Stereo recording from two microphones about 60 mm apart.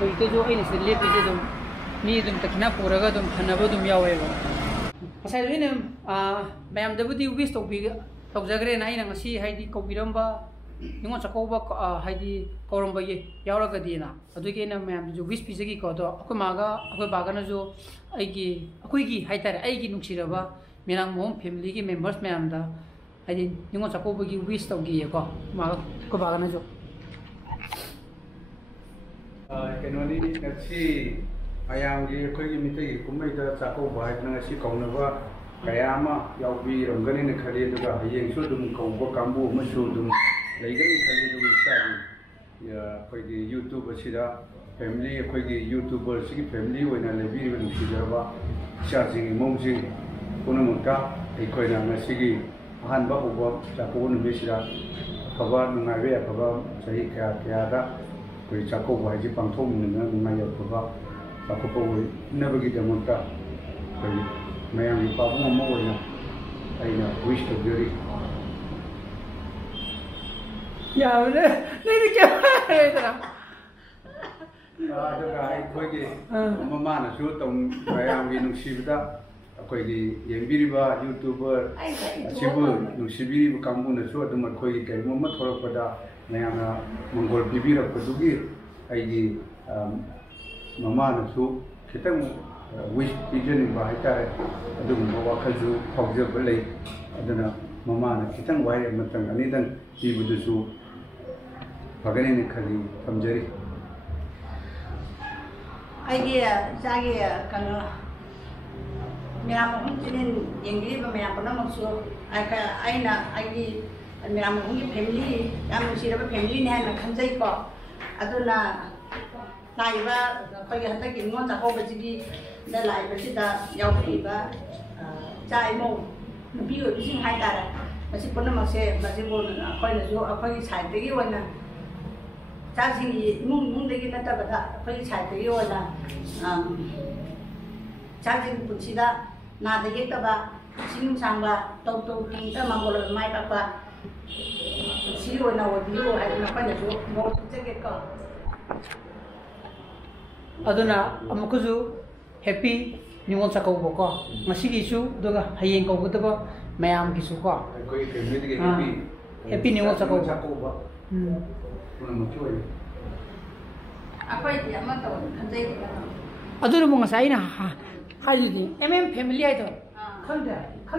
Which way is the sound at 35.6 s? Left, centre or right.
Left.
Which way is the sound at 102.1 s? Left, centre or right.
Left.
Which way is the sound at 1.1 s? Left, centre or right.
Right.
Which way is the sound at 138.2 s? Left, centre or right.
Centre.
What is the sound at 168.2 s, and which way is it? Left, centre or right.
A woman's voice, left.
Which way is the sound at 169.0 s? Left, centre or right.
Left.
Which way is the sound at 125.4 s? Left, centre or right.
Centre.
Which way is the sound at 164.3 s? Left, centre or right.
Centre.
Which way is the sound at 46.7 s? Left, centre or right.
Left.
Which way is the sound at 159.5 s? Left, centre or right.
Centre.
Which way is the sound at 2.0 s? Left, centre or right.
Centre.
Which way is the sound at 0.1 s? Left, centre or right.
Centre.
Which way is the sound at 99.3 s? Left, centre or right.
Left.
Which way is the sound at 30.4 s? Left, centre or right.
Left.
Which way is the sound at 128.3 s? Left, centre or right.
Centre.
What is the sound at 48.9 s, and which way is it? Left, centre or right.
Speech, left.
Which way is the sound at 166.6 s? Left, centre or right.
Centre.